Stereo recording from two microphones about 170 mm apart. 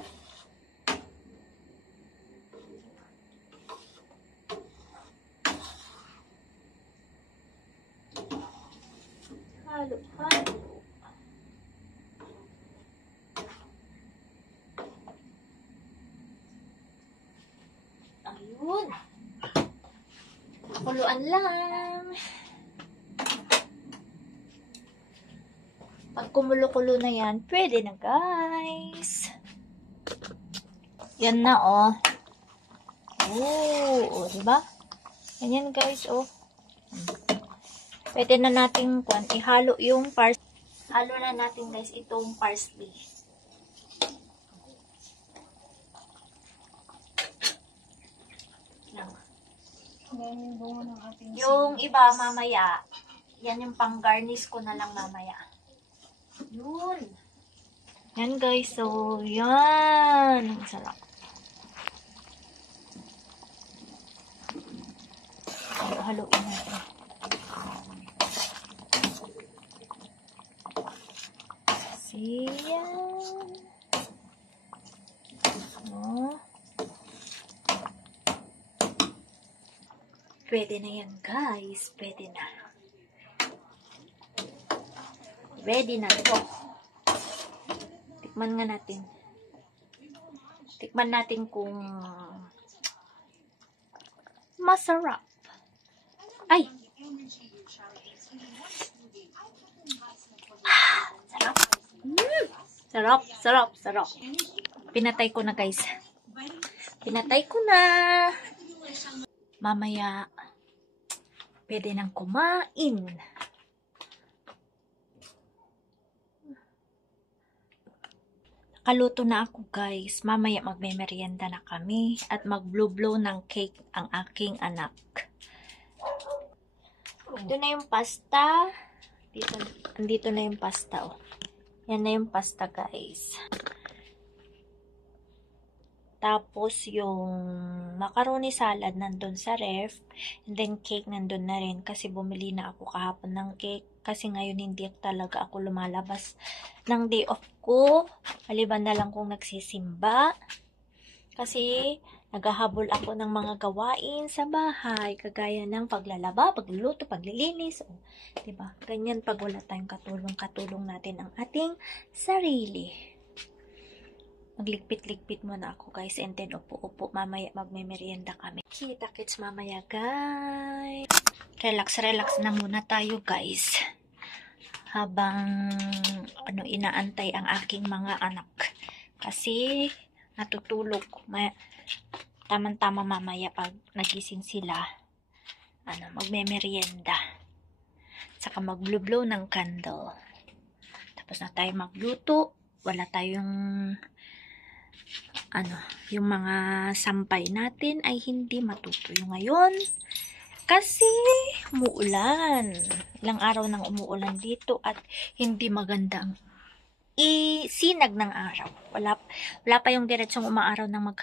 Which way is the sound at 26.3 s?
15° left (ahead or behind).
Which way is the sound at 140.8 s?
Centre (ahead or behind).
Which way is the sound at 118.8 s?
Centre (ahead or behind).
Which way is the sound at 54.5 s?
20° left (ahead or behind).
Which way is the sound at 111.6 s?
10° right (ahead or behind).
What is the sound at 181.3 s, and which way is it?
Speech, 5° right (ahead or behind).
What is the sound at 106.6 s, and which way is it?
Speech, 15° right (ahead or behind).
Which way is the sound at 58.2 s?
10° left (ahead or behind).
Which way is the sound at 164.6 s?
10° right (ahead or behind).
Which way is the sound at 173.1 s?
5° right (ahead or behind).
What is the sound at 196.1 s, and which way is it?
Speech, centre (ahead or behind).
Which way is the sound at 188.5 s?
5° right (ahead or behind).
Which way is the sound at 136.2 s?
Centre (ahead or behind).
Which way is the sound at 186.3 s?
5° right (ahead or behind).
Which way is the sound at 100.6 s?
Centre (ahead or behind).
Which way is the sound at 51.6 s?
10° left (ahead or behind).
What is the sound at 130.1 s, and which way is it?
A woman's voice, 10° left (ahead or behind).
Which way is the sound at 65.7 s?
5° left (ahead or behind).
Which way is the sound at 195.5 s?
10° right (ahead or behind).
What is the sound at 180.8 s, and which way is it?
Speech, 5° left (ahead or behind).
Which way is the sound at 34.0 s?
20° left (ahead or behind).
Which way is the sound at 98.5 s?
Centre (ahead or behind).